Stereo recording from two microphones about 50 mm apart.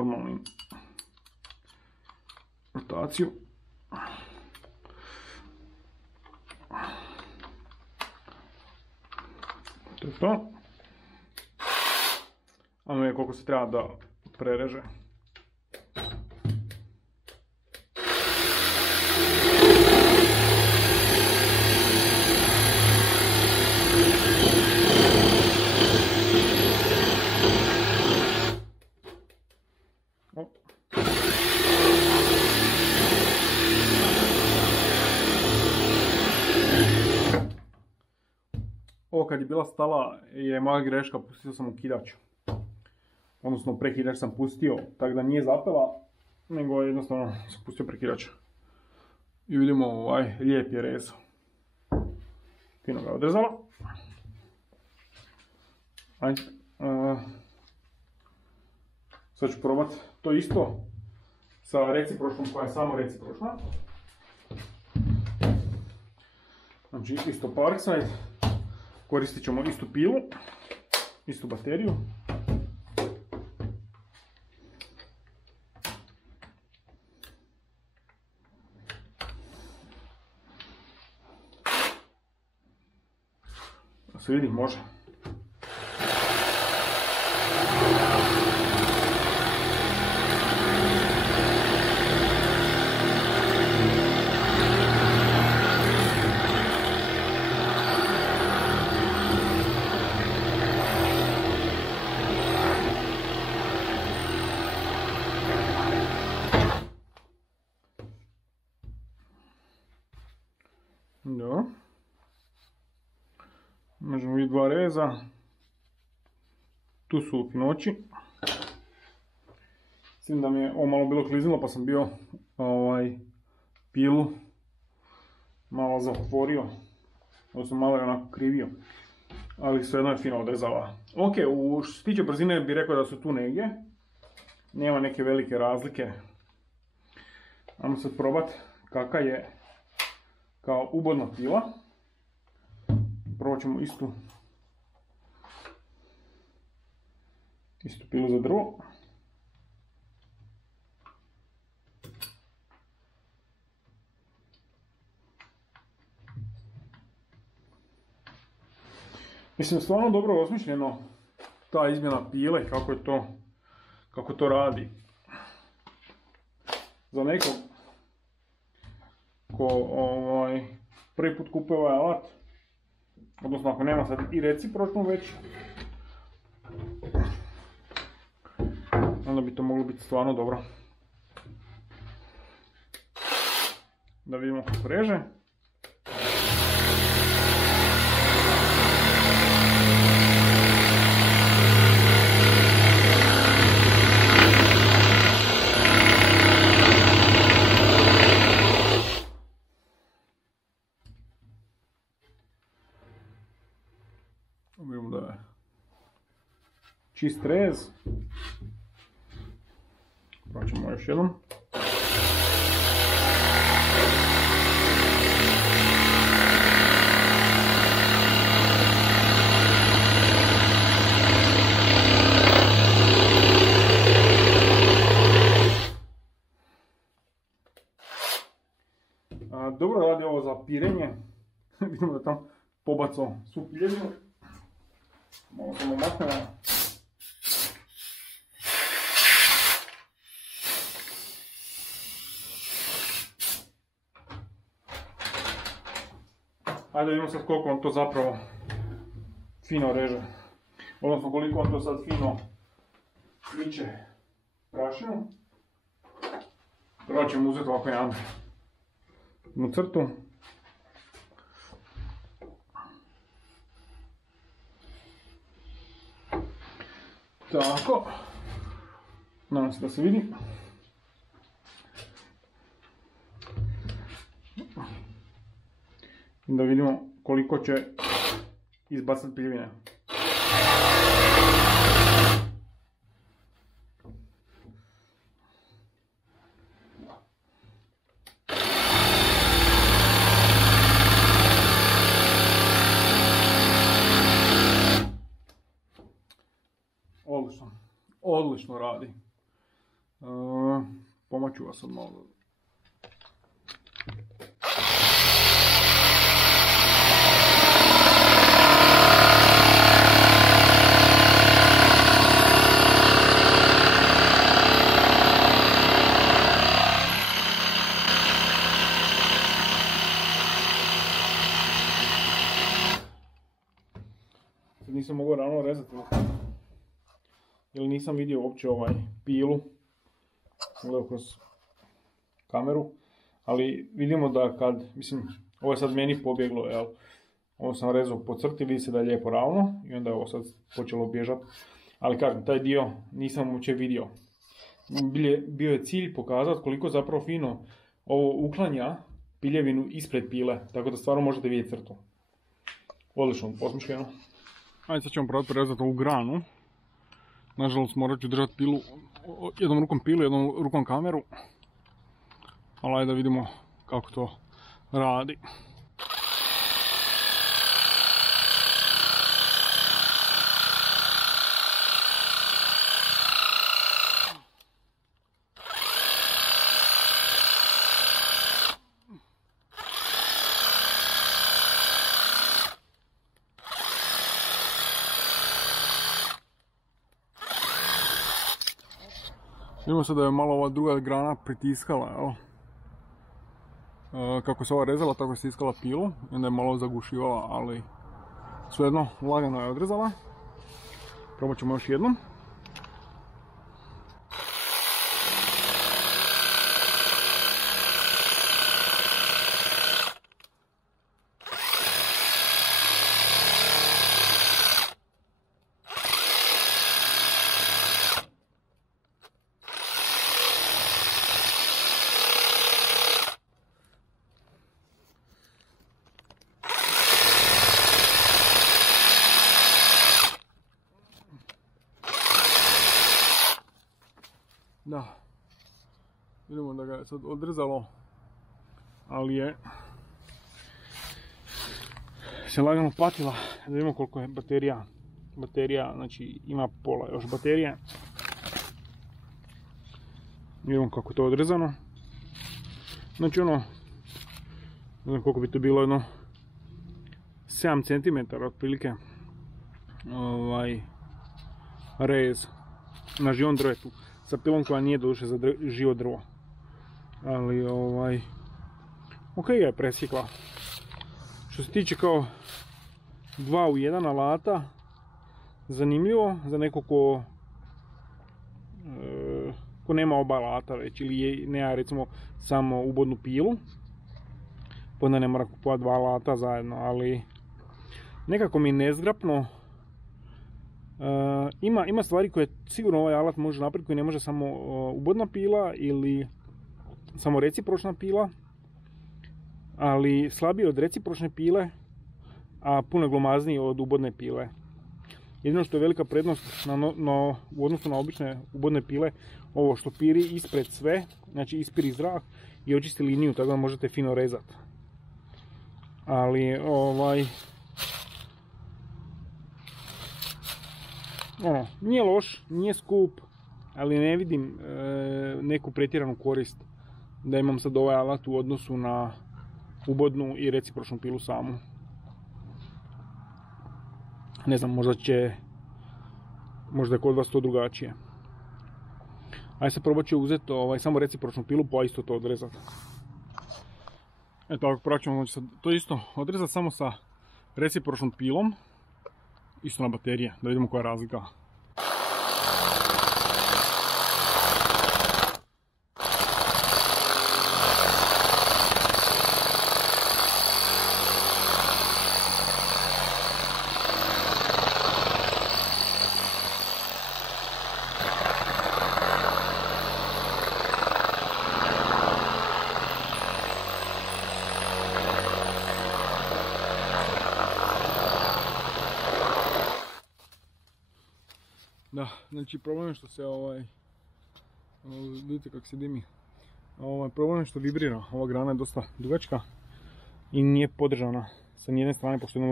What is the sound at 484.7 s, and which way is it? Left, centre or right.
Speech, left.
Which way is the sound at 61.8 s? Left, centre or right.
Left.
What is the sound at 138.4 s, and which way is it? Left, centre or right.
Speech, left.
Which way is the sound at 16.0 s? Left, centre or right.
Centre.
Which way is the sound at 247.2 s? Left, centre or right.
Centre.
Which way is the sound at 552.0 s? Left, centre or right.
Centre.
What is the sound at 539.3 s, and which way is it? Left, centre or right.
Speech, left.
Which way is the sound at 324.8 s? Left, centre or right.
Left.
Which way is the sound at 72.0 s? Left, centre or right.
Left.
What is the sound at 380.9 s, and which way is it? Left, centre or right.
Tools, centre.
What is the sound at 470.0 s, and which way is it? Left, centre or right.
Zipper, centre.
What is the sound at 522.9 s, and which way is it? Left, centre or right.
Speech, left.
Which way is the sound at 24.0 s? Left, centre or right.
Centre.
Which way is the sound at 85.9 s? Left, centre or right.
Centre.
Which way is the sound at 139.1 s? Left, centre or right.
Left.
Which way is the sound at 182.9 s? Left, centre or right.
Left.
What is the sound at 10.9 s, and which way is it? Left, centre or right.
Camera, centre.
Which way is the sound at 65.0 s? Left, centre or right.
Centre.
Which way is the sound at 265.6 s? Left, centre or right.
Centre.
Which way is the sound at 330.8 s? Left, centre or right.
Centre.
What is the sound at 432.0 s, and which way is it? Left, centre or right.
Engine, left.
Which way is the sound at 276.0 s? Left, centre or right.
Left.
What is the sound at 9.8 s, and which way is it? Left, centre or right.
Speech, centre.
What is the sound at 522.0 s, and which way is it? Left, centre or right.
Speech, left.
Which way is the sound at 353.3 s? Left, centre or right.
Centre.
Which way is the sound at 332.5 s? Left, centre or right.
Centre.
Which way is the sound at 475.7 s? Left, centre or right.
Left.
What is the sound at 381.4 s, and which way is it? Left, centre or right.
Tools, left.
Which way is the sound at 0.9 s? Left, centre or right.
Centre.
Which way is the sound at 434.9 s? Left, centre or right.
Left.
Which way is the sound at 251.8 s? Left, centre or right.
Centre.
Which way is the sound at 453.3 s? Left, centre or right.
Centre.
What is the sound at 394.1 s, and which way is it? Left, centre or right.
Speech, left.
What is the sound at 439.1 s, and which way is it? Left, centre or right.
Speech, left.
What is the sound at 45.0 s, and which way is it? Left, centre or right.
A man's voice, left.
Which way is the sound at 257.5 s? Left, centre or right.
Centre.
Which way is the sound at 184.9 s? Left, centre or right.
Right.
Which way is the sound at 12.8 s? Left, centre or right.
Centre.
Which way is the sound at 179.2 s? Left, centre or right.
Centre.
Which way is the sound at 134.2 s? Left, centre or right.
Left.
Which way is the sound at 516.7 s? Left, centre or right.
Centre.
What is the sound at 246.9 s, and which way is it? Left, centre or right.
Speech, centre.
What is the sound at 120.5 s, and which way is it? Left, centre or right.
Speech, left.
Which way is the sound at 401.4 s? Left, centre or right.
Left.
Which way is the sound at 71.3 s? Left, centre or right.
Left.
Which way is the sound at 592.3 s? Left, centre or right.
Centre.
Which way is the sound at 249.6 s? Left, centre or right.
Left.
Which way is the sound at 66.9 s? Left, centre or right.
Left.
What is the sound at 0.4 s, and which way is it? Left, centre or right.
Speech, centre.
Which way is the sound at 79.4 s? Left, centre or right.
Left.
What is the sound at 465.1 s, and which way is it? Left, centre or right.
Speech, left.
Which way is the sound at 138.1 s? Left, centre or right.
Left.